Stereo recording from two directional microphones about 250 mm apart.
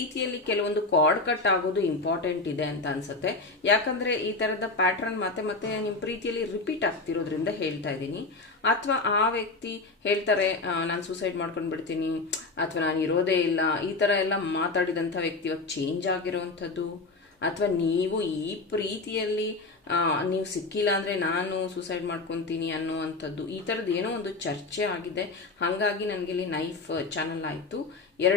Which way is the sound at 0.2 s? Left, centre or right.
Left.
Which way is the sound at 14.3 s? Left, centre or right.
Left.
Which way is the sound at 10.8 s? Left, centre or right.
Left.